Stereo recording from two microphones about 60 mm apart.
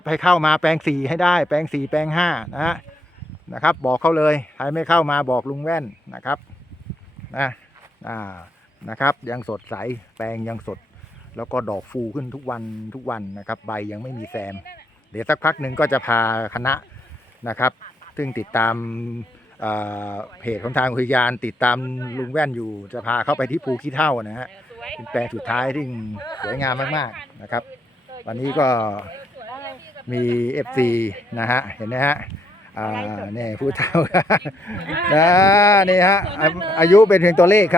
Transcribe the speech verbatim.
ให้เข้ามาแปลงสี่ให้ได้แปลงสี่แปลงห้านะนะครับบอกเขาเลยใครไม่เข้ามาบอกลุงแว่นนะครับนะอ่านะครับยังสดใสแปลงยังสดแล้วก็ดอกฟูขึ้นทุกวันทุกวันนะครับใบยังไม่มีแซมเดี๋ยวสักพักหนึ่งก็จะพาคณะนะครับซึ่งติดตามเพจของทางอุทยานติดตามลุงแว่นอยู่จะพาเข้าไปที่ภูขี้เถ้านะฮะเป็นแปลงสุดท้ายที่สวยงามมากๆนะครับวันนี้ก็มี เอฟ ซี นะฮะเห็นไหมฮะอ่าเนี่ยผู้เฒ่านะนี่ฮะอายุเป็นเพียงตัวเลขครับ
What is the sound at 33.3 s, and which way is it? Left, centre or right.
Speech, left.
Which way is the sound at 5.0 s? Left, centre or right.
Left.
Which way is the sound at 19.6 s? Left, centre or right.
Left.